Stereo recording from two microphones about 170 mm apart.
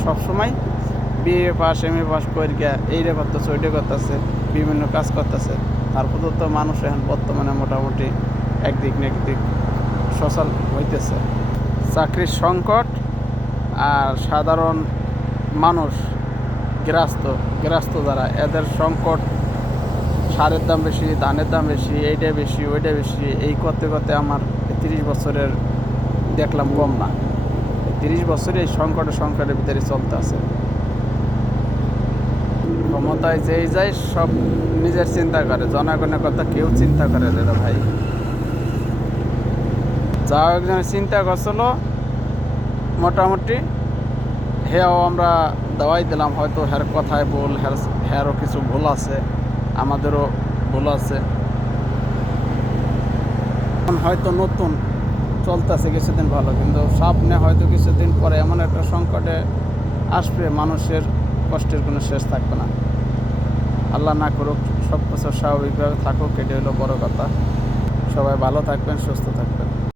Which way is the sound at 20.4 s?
10° right (ahead or behind).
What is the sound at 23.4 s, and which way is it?
Speech, 10° right (ahead or behind).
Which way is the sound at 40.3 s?
10° right (ahead or behind).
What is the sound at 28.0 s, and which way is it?
Speech, 10° right (ahead or behind).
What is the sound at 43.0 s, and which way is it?
Speech, 10° right (ahead or behind).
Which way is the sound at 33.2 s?
10° right (ahead or behind).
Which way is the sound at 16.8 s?
5° right (ahead or behind).